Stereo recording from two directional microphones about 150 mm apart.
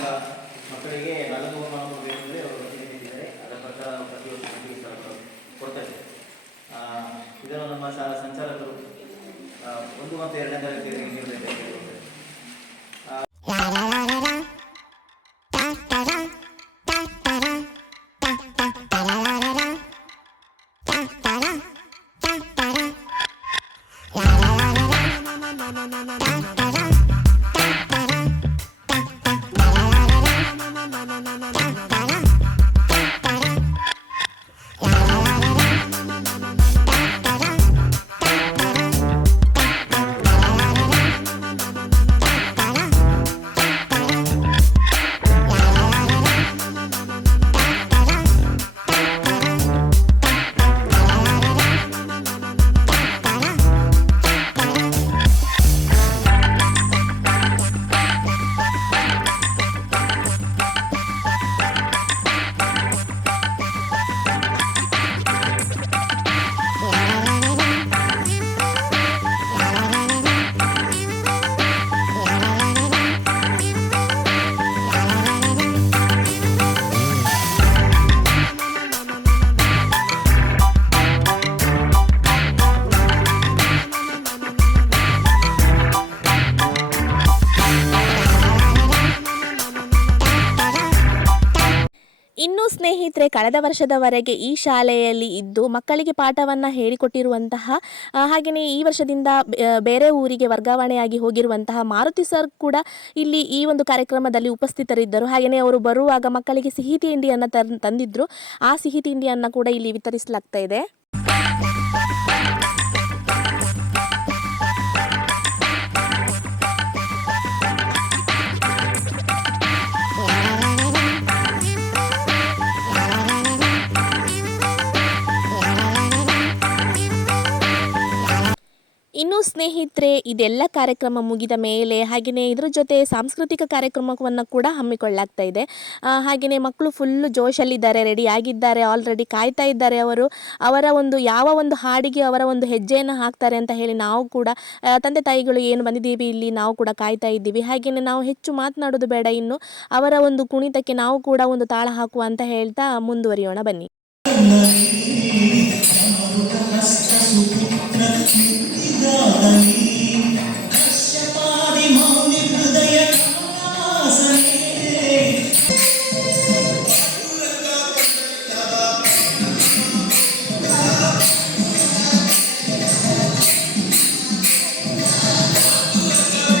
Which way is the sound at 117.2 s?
Centre (ahead or behind).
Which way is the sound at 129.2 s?
25° left (ahead or behind).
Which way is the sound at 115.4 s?
Centre (ahead or behind).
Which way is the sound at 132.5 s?
25° left (ahead or behind).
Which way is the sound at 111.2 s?
Centre (ahead or behind).